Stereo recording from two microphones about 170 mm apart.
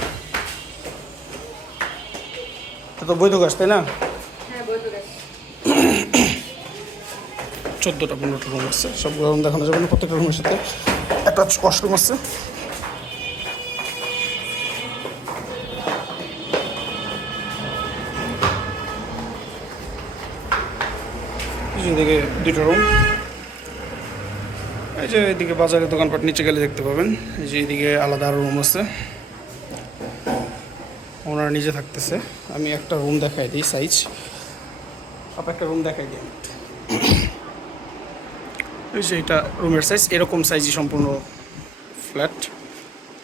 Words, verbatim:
তো বৈধ গাছ তাই না? হ্যাঁ বৈধ গাছ। চোদ্দোটা পনেরোটা রুম আছে, সবগুলো রুম দেখানো যাবে না। প্রত্যেকটা রুমের সাথে একটা ওয়াশরুম আছে। এদিকে দুটো রুম। এই যে এদিকে বাজারের দোকানপাট নিচে গেলে দেখতে পাবেন। এই যে এদিকে আলাদা রুম আছে, ওনারা নিজে থাকতেছে। আমি একটা রুম দেখাই দিই সাইজ, আপ একটা রুম দেখাই দিই। এই যে এটা রুমের সাইজ, এরকম সাইজই সম্পূর্ণ ফ্ল্যাট।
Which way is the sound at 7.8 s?
Centre (ahead or behind).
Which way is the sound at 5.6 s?
10° left (ahead or behind).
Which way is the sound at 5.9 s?
Centre (ahead or behind).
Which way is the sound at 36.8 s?
30° left (ahead or behind).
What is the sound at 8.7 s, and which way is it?
Speech, 20° left (ahead or behind).